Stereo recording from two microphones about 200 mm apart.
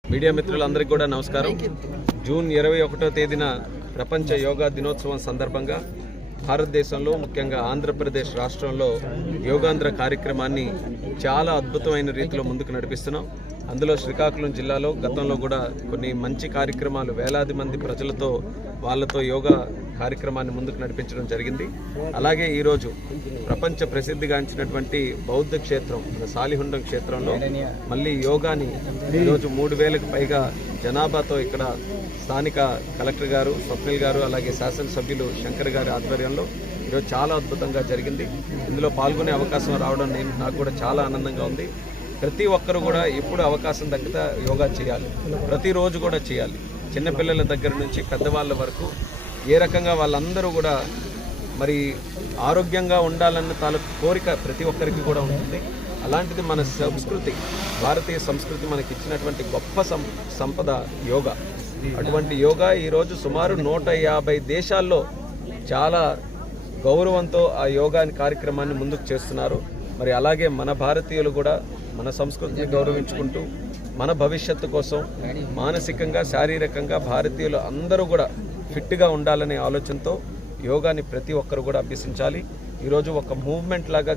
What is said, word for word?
Media మిత్రులందరికీ కూడా నమస్కారం. జూన్ ఇరవై ఒకటో తేదీన ప్రపంచ యోగా దినోత్సవం సందర్భంగా భారతదేశంలో ముఖ్యంగా ఆంధ్రప్రదేశ్ రాష్ట్రంలో యోగాంధ్ర కార్యక్రమాన్ని చాలా అద్భుతమైన రీతిలో ముందుకు నడిపిస్తున్నాం. అందులో శ్రీకాకుళం జిల్లాలో గతంలో కూడా కొన్ని మంచి కార్యక్రమాలు వేలాది మంది ప్రజలతో వాళ్ళతో యోగా కార్యక్రమాన్ని ముందుకు నడిపించడం జరిగింది. అలాగే ఈరోజు ప్రపంచ ప్రసిద్ధిగాంచినటువంటి బౌద్ధ క్షేత్రం సాలిహుండం క్షేత్రంలో మళ్ళీ యోగాని ఈరోజు మూడు వేలకు పైగా జనాభాతో ఇక్కడ స్థానిక కలెక్టర్ గారు స్వప్నిల్ గారు అలాగే శాసనసభ్యులు శంకర్ గారి ఆధ్వర్యంలో ఈరోజు చాలా అద్భుతంగా జరిగింది. ఇందులో పాల్గొనే అవకాశం రావడం నేను నాకు కూడా చాలా ఆనందంగా ఉంది. ప్రతి ఒక్కరు కూడా ఎప్పుడు అవకాశం దక్కితే యోగా చేయాలి, ప్రతిరోజు కూడా చేయాలి. చిన్నపిల్లల దగ్గర నుంచి పెద్దవాళ్ళ వరకు ఏ రకంగా వాళ్ళందరూ కూడా మరి ఆరోగ్యంగా ఉండాలన్న తాలూకు కోరిక ప్రతి ఒక్కరికి కూడా ఉంటుంది. అలాంటిది మన సంస్కృతి, భారతీయ సంస్కృతి మనకి ఇచ్చినటువంటి గొప్ప సంపద యోగా. అటువంటి యోగా ఈరోజు సుమారు నూట యాభై దేశాల్లో చాలా గౌరవంతో ఆ యోగా కార్యక్రమాన్ని ముందుకు చేస్తున్నారు. మరి అలాగే మన భారతీయులు కూడా మన సంస్కృతిని గౌరవించుకుంటూ మన భవిష్యత్తు కోసం మానసికంగా శారీరకంగా భారతీయులు అందరూ కూడా ఫిట్గా ఉండాలనే ఆలోచనతో యోగాని ప్రతి ఒక్కరు కూడా అభ్యసించాలి. ఈరోజు ఒక మూవ్మెంట్ లాగా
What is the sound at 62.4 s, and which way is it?
A man's voice, 5° left (ahead or behind).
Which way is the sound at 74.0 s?
5° left (ahead or behind).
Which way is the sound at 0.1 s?
Centre (ahead or behind).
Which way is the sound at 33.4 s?
45° left (ahead or behind).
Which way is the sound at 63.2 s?
5° left (ahead or behind).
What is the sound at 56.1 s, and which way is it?
A man's voice, centre (ahead or behind).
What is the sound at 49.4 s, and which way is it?
A man's voice, centre (ahead or behind).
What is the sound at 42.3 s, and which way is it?
A man's voice, centre (ahead or behind).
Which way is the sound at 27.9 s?
10° left (ahead or behind).